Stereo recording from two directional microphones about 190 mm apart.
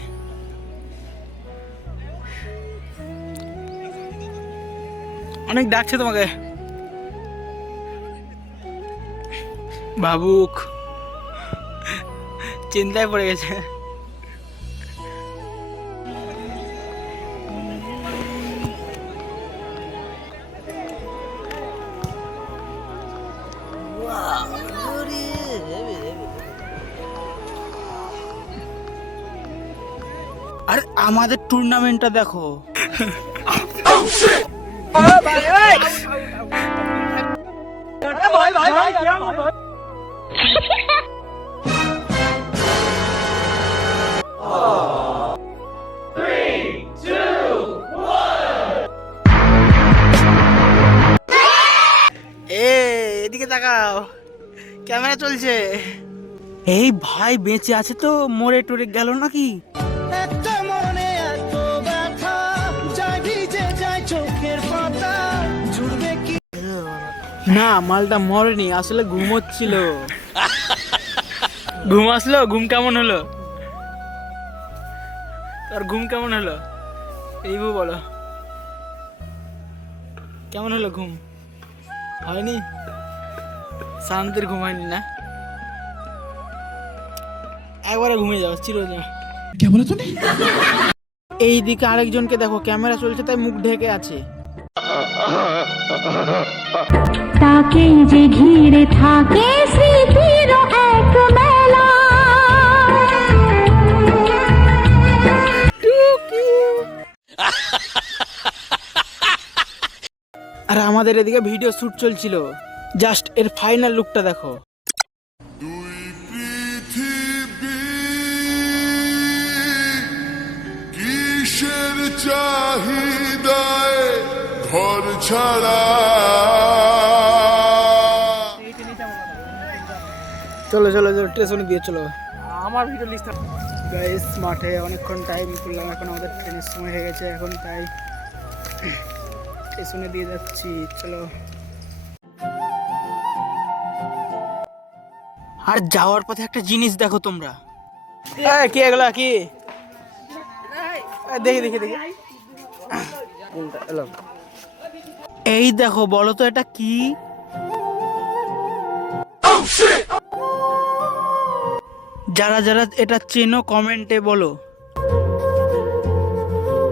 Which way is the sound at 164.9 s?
Centre (ahead or behind).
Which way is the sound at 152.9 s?
Centre (ahead or behind).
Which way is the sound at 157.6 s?
Centre (ahead or behind).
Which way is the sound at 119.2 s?
Centre (ahead or behind).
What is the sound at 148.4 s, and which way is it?
Speech, 10° right (ahead or behind).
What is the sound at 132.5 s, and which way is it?
Speech, 10° right (ahead or behind).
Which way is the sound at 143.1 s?
Centre (ahead or behind).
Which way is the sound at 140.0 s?
15° right (ahead or behind).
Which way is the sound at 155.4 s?
45° left (ahead or behind).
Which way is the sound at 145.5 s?
50° left (ahead or behind).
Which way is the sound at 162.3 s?
45° left (ahead or behind).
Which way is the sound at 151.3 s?
5° right (ahead or behind).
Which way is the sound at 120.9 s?
Centre (ahead or behind).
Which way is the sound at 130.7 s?
20° right (ahead or behind).